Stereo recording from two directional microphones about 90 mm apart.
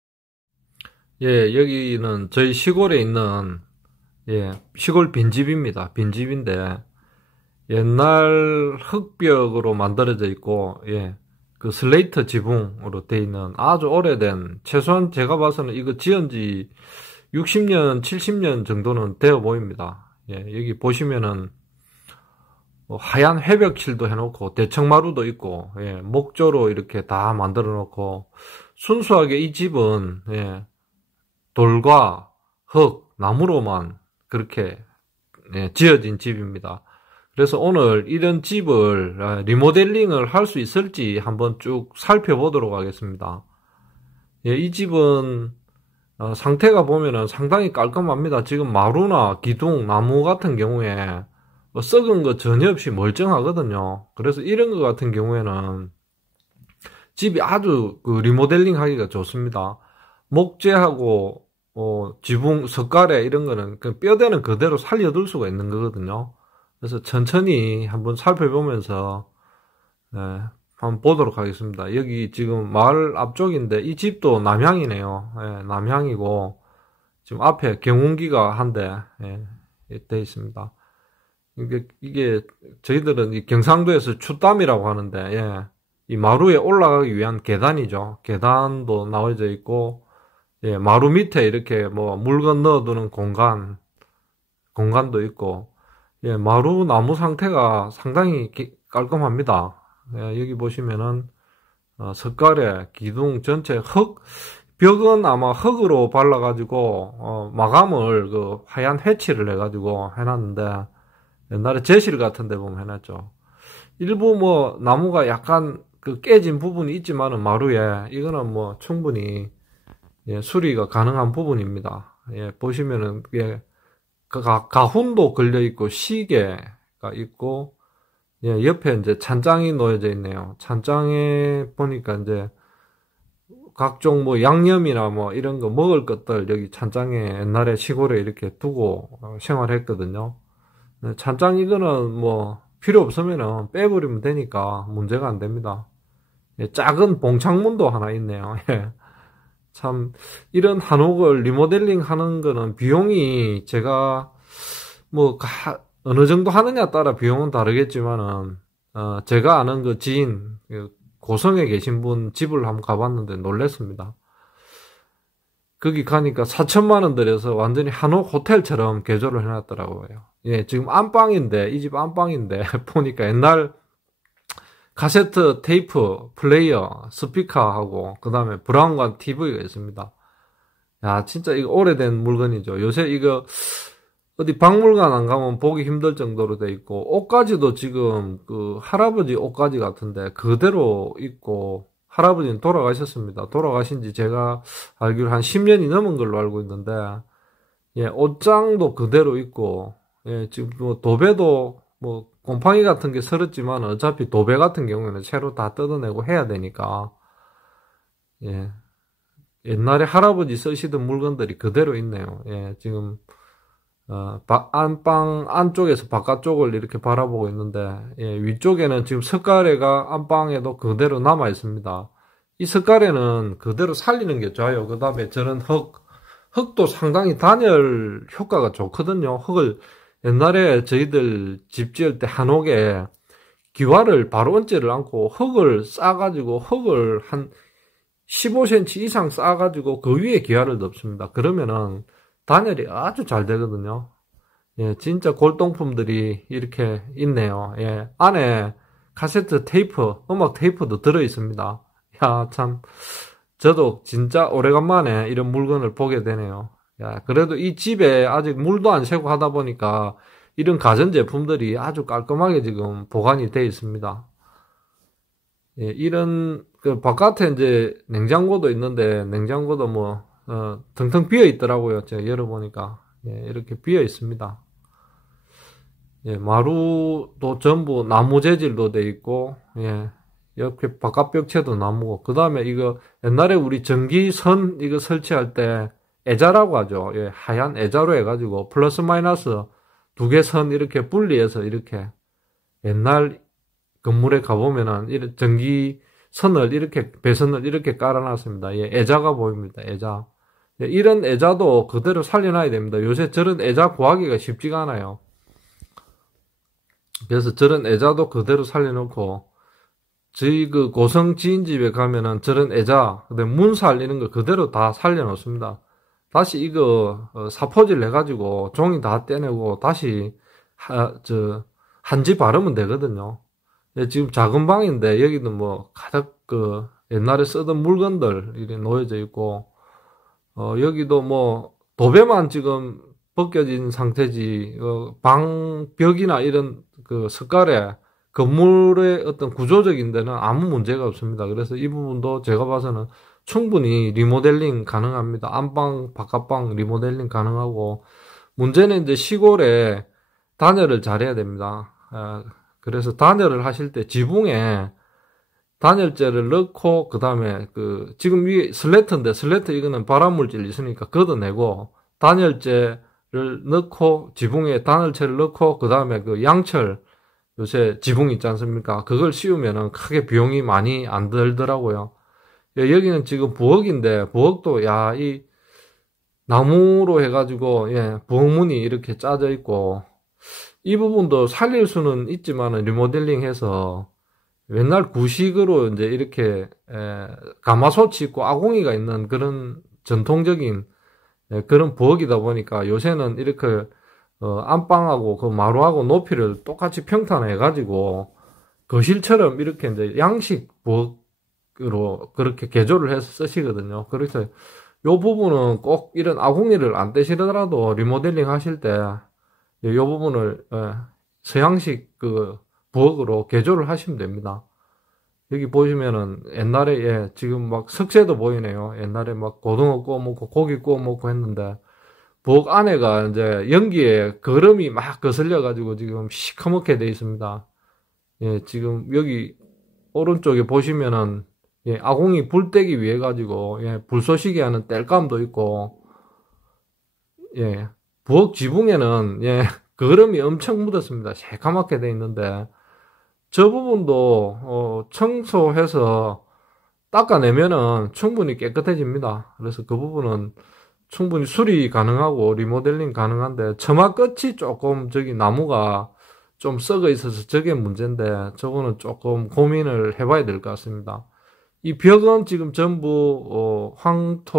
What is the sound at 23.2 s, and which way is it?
Speech, 20° right (ahead or behind).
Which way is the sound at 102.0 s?
20° right (ahead or behind).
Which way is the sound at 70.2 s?
20° right (ahead or behind).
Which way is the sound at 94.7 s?
15° right (ahead or behind).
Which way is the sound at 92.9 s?
10° right (ahead or behind).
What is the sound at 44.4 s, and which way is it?
Speech, 15° right (ahead or behind).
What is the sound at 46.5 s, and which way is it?
Speech, 15° right (ahead or behind).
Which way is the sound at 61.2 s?
30° right (ahead or behind).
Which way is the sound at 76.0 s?
10° right (ahead or behind).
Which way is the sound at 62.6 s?
20° right (ahead or behind).